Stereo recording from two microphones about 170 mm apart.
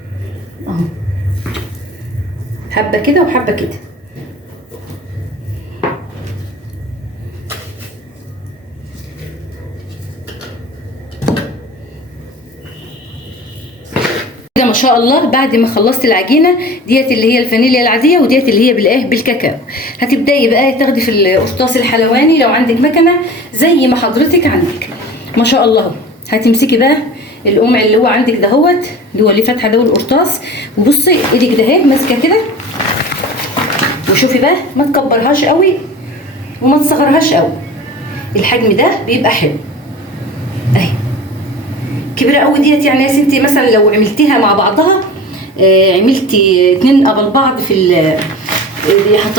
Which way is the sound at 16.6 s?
65° left (ahead or behind).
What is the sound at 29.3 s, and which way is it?
Speech, 75° left (ahead or behind).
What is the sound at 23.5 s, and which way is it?
A woman's voice, 85° left.